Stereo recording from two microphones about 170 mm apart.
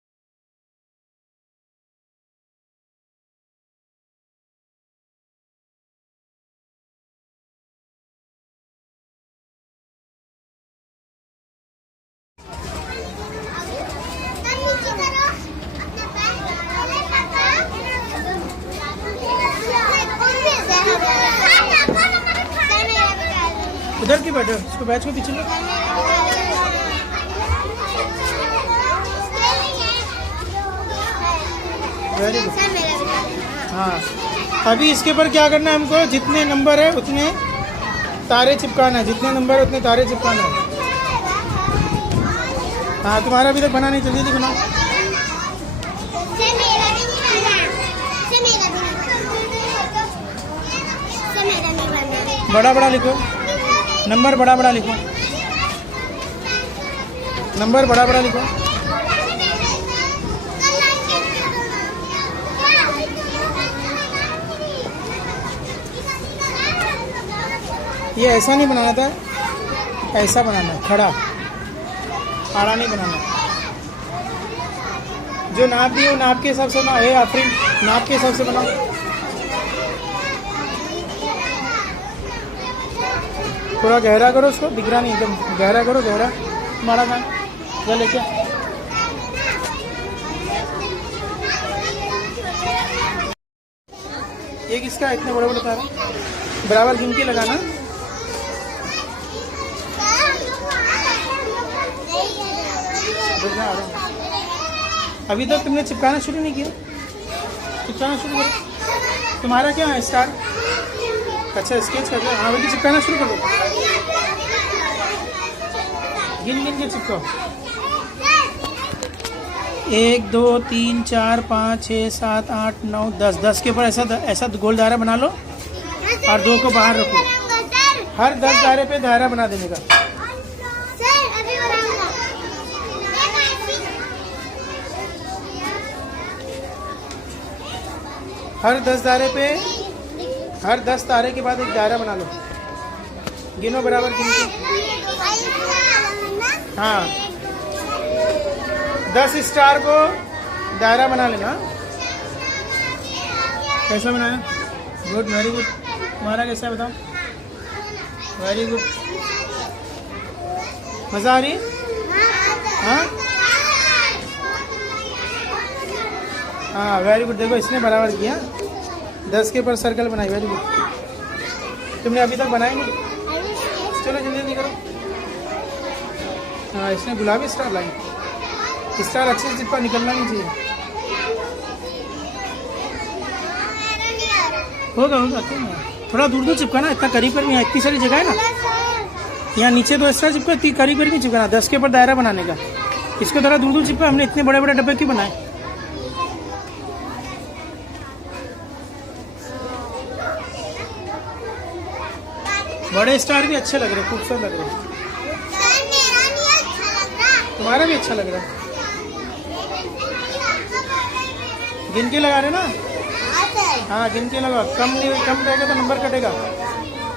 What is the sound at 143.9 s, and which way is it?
A woman's voice, 15° right (ahead or behind).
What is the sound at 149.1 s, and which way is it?
A woman's voice, 5° right (ahead or behind).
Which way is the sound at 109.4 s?
5° right (ahead or behind).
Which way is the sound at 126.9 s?
50° left (ahead or behind).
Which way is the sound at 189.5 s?
15° left (ahead or behind).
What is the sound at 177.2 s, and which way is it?
Speech, centre (ahead or behind).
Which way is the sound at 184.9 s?
10° left (ahead or behind).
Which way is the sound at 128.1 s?
10° right (ahead or behind).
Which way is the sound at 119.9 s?
5° left (ahead or behind).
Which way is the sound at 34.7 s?
5° left (ahead or behind).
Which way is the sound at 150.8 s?
5° right (ahead or behind).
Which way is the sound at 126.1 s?
45° left (ahead or behind).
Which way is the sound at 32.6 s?
55° left (ahead or behind).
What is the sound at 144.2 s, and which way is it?
A woman's voice, centre (ahead or behind).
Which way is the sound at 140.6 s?
5° right (ahead or behind).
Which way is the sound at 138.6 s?
Centre (ahead or behind).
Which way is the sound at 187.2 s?
15° left (ahead or behind).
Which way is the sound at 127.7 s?
5° left (ahead or behind).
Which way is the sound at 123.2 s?
5° left (ahead or behind).